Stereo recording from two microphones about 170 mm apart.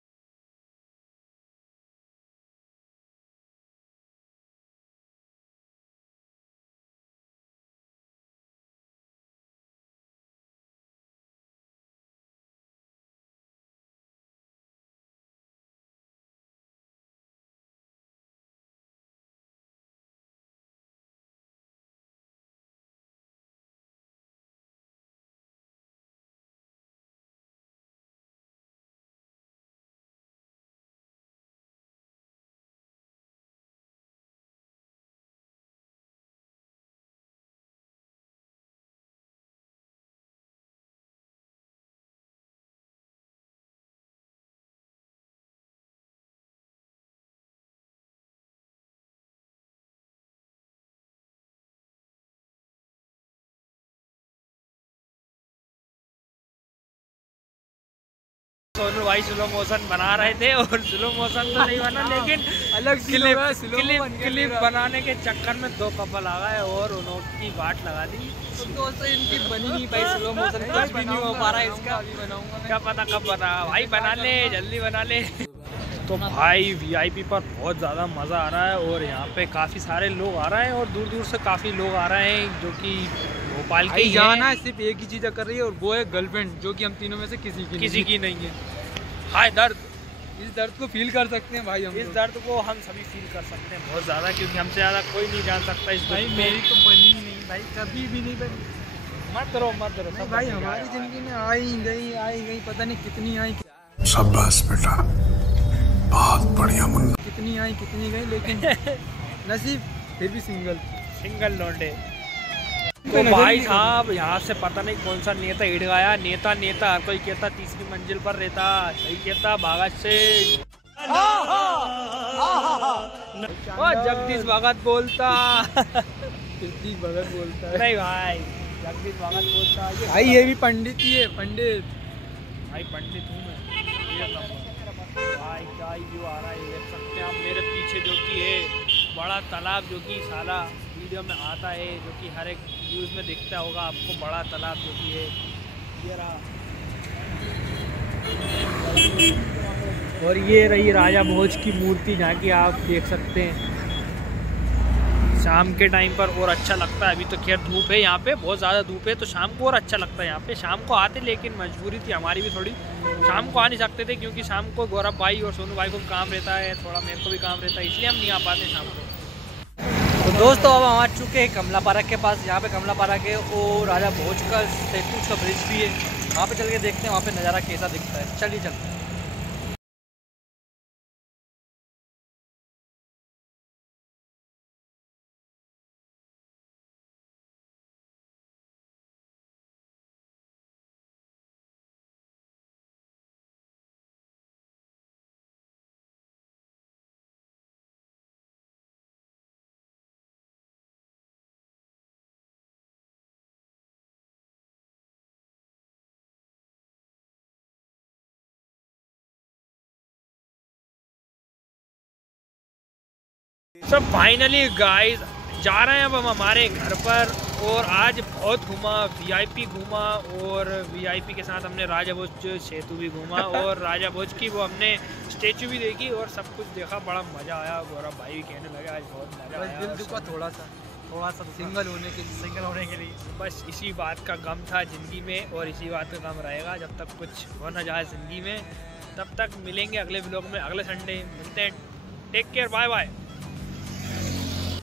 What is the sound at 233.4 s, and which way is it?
Speech, centre (ahead or behind).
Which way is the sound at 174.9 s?
Centre (ahead or behind).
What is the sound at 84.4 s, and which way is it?
Speech, 20° left (ahead or behind).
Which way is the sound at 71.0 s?
20° left (ahead or behind).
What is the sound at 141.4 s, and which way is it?
Speech, 15° right (ahead or behind).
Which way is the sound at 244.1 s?
65° right (ahead or behind).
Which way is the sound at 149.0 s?
65° right (ahead or behind).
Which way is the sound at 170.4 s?
Centre (ahead or behind).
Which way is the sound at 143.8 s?
Centre (ahead or behind).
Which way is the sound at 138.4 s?
Centre (ahead or behind).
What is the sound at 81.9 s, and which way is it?
Speech, 15° right (ahead or behind).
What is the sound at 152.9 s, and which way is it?
Speech, 65° right (ahead or behind).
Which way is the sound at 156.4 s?
Centre (ahead or behind).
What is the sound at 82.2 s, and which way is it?
Speech, 5° right (ahead or behind).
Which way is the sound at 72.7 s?
10° right (ahead or behind).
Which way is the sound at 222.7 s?
Centre (ahead or behind).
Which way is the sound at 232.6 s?
15° right (ahead or behind).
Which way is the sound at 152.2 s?
45° right (ahead or behind).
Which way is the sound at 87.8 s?
5° right (ahead or behind).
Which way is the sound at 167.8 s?
Centre (ahead or behind).